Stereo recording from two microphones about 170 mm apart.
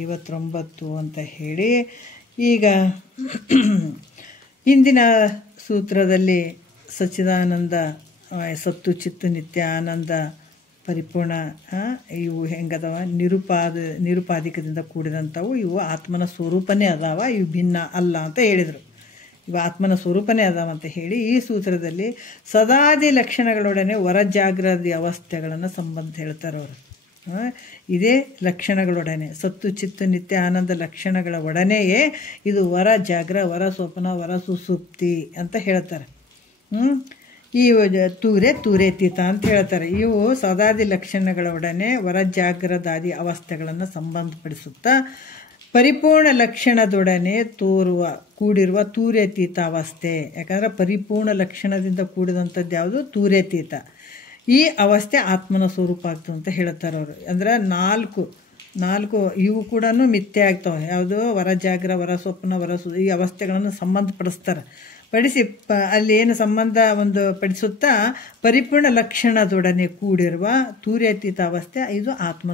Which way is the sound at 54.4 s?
55° left (ahead or behind).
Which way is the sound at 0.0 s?
45° left (ahead or behind).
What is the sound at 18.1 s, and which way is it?
Speech, 45° left (ahead or behind).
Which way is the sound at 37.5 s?
50° left (ahead or behind).